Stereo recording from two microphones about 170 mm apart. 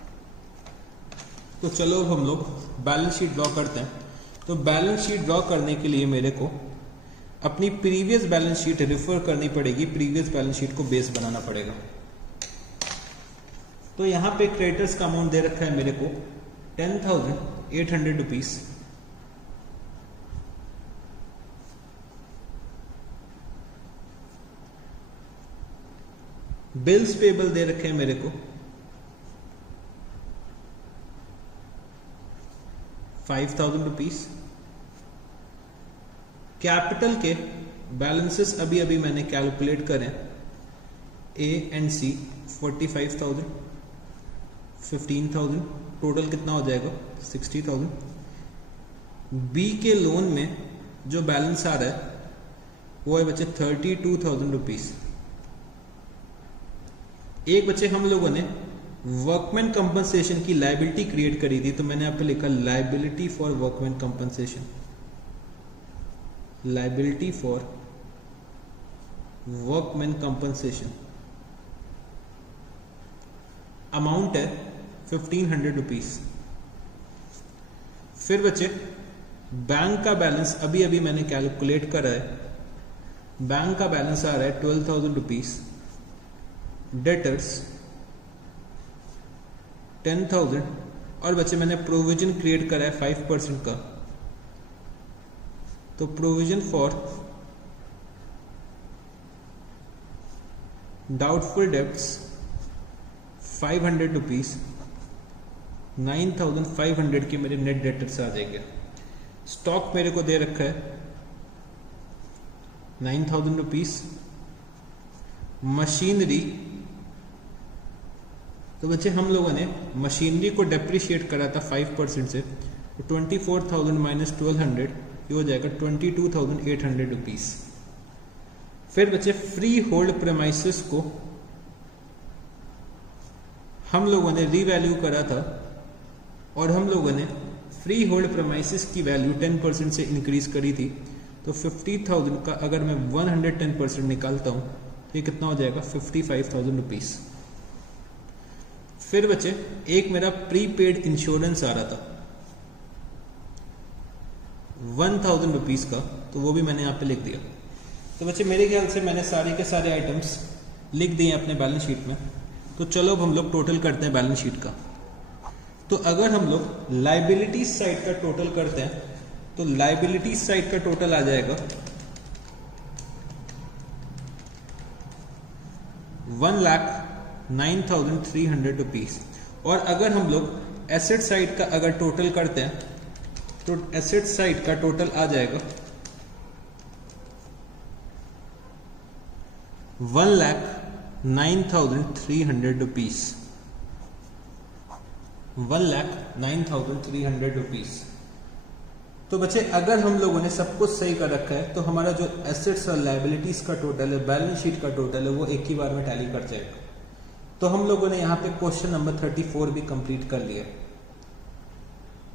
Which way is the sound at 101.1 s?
55° right (ahead or behind).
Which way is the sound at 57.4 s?
65° right (ahead or behind).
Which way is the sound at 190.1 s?
55° right (ahead or behind).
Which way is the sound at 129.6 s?
55° right (ahead or behind).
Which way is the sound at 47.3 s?
65° right (ahead or behind).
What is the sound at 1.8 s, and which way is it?
A man's voice, 45° right (ahead or behind).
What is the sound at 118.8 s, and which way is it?
A man's voice, 60° right (ahead or behind).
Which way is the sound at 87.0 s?
60° right (ahead or behind).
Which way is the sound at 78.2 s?
55° right (ahead or behind).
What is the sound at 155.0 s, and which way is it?
A man's voice, 55° right (ahead or behind).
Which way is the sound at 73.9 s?
65° right (ahead or behind).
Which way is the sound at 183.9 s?
60° right (ahead or behind).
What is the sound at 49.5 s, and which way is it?
A man's voice, 65° right (ahead or behind).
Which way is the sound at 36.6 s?
65° right (ahead or behind).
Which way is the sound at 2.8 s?
30° right (ahead or behind).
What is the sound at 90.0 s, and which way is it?
A man's voice, 60° right (ahead or behind).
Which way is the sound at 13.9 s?
50° right (ahead or behind).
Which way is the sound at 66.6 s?
60° right (ahead or behind).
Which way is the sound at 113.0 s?
60° right (ahead or behind).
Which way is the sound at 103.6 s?
60° right (ahead or behind).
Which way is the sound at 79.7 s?
55° right (ahead or behind).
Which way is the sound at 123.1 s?
55° right (ahead or behind).